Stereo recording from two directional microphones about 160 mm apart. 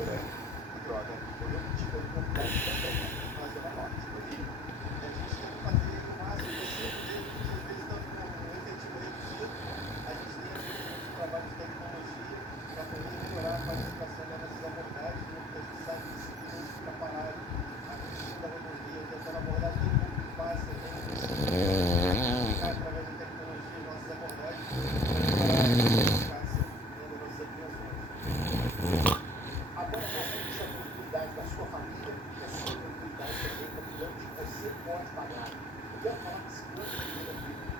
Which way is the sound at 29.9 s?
10° left (ahead or behind).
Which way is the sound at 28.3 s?
15° left (ahead or behind).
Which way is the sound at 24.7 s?
20° left (ahead or behind).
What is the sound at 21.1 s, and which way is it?
Snoring, 20° left (ahead or behind).